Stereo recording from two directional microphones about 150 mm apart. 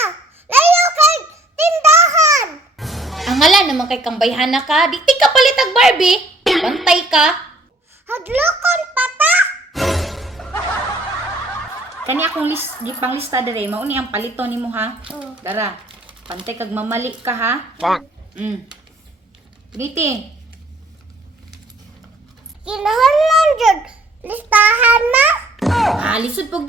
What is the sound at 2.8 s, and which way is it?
A woman's voice, centre (ahead or behind).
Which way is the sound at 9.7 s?
Centre (ahead or behind).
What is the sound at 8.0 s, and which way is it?
Babbling, 15° right (ahead or behind).